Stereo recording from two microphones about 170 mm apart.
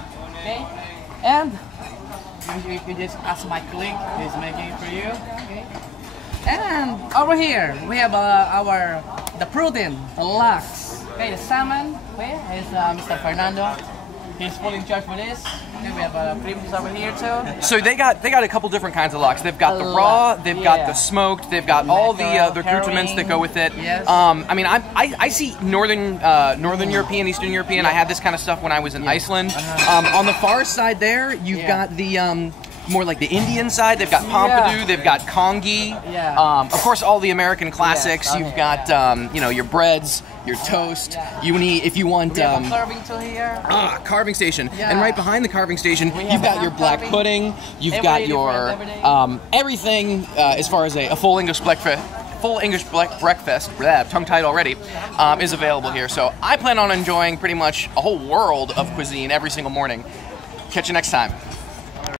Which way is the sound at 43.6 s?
85° left.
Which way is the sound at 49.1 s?
35° left (ahead or behind).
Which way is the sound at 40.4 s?
55° left (ahead or behind).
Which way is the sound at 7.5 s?
65° left (ahead or behind).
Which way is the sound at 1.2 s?
20° right (ahead or behind).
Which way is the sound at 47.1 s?
40° left (ahead or behind).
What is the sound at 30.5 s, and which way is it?
Speech, 60° right (ahead or behind).